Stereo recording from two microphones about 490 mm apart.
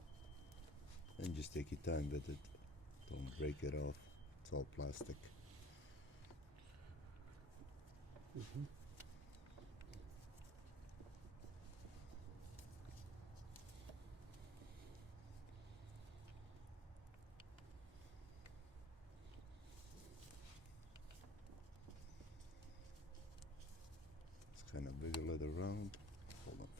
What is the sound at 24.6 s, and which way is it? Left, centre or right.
Speech, left.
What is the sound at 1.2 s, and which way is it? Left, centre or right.
Speech, left.